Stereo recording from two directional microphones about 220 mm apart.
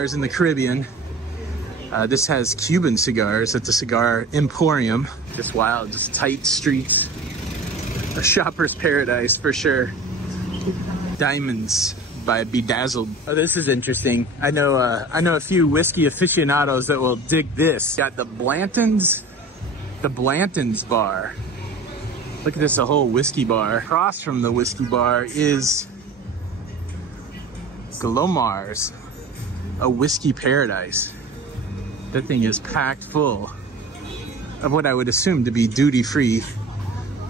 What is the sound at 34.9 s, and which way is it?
Speech, 10° left (ahead or behind).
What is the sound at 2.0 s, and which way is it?
Speech, 15° left (ahead or behind).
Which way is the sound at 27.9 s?
15° left (ahead or behind).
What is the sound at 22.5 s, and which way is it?
Speech, 5° left (ahead or behind).